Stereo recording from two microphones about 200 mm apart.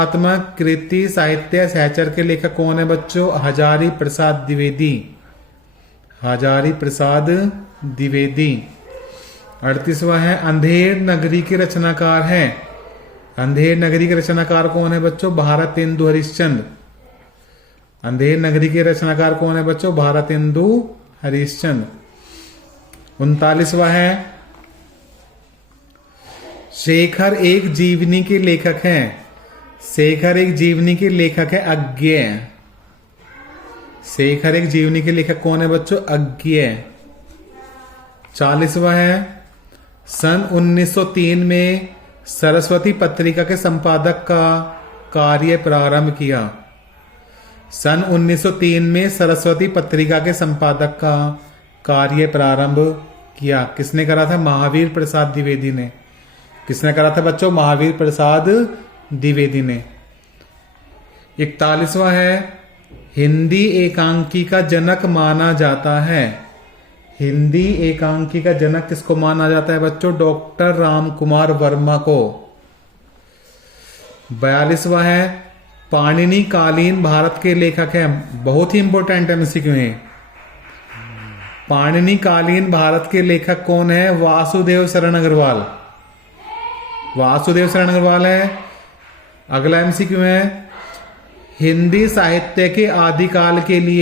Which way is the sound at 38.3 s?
50° left (ahead or behind).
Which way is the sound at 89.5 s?
50° left (ahead or behind).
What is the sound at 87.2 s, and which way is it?
Speech, 50° left (ahead or behind).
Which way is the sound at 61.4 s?
50° left (ahead or behind).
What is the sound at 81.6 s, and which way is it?
Speech, 50° left (ahead or behind).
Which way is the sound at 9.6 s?
50° left (ahead or behind).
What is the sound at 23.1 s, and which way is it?
A man's voice, 50° left (ahead or behind).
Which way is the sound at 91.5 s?
50° left (ahead or behind).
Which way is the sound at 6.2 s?
50° left (ahead or behind).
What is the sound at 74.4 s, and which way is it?
Speech, 55° left (ahead or behind).